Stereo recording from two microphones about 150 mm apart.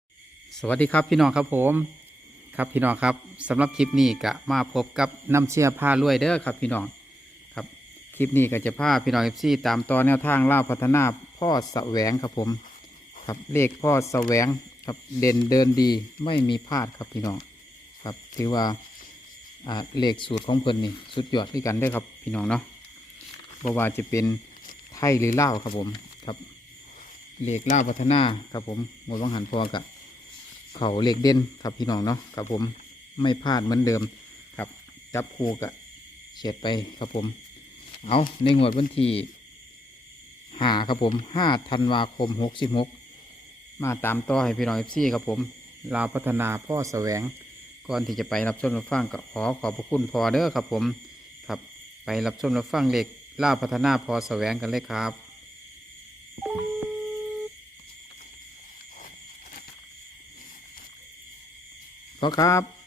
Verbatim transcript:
สวัสดีครับพี่น้องครับผมครับพี่น้องครับสำหรับคลิปนี้ก็มาพบกับน้ำเชี่ยผ้ารวยเด้อครับพี่น้องครับคลิปนี้ก็จะพาพี่น้องเอฟซีตามต่อแนวทางเล่าพัฒนาพ่อแสวงครับผมครับเลขพ่อแสวงครับเด่นเดินดีไม่มีพลาดครับพี่น้องครับถือว่าอ่าเลขสูตรของเพิ่นนี่สุดยอดด้วยกันเด้อครับพี่น้องเนาะบ่ว่าจะเป็นไทยหรือเล่าครับผมครับเลขเล่าพัฒนาครับผมหมดวังหันพอกับเขาเลขเด่นครับพี่น้องเนาะครับผมไม่พลาดเหมือนเดิมครับจับคู่กับเฉียดไปครับผมเอาในงวดวันที่ห้าครับผมห้าธันวาคมหกสิบหกมาตามต่อให้พี่น้องเอฟซีครับผมลาวพัฒนาพ่อแสวงก่อนที่จะไปรับชมรับฟังก็ขอขอบพระคุณพอเด้อครับผมครับไปรับชมรับฟังเลขลาวพัฒนาพ่อแสวงกันเลยครับพ่อครับ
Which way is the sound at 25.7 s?
35° left (ahead or behind).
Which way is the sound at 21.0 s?
35° left (ahead or behind).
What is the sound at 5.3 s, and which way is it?
A man's voice, 20° right (ahead or behind).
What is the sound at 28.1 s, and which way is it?
Speech, 35° left (ahead or behind).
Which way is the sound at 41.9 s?
35° left (ahead or behind).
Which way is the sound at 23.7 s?
15° left (ahead or behind).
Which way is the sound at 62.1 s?
30° left (ahead or behind).